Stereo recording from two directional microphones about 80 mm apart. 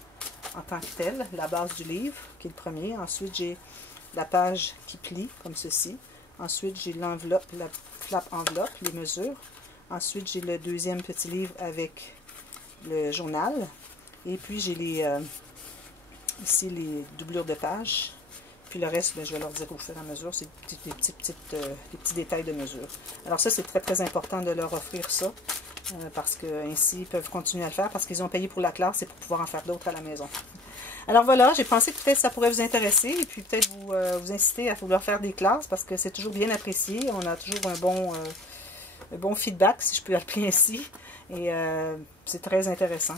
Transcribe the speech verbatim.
en tant que telle, la base du livre, qui est le premier. Ensuite, j'ai la page qui plie, comme ceci. Ensuite, j'ai l'enveloppe, la flap enveloppe, les mesures. Ensuite, j'ai le deuxième petit livre avec le journal. Et puis, j'ai les euh, ici les doublures de pages. Puis le reste, ben, je vais leur dire au fur et à mesure, c'est des, des, petits, petites, euh, des petits détails de mesure. Alors ça, c'est très, très important de leur offrir ça, euh, parce que ainsi ils peuvent continuer à le faire, parce qu'ils ont payé pour la classe et pour pouvoir en faire d'autres à la maison. Alors voilà, j'ai pensé que peut-être ça pourrait vous intéresser, et puis peut-être vous, euh, vous inciter à vouloir faire des classes, parce que c'est toujours bien apprécié. On a toujours un bon, euh, un bon feedback, si je peux l'appeler ainsi, et euh, c'est très intéressant.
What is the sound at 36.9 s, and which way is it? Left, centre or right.
Speech, centre.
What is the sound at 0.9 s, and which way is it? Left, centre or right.
Speech, centre.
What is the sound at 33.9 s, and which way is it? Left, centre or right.
Speech, left.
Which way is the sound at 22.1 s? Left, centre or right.
Left.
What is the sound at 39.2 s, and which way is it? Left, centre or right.
Speech, left.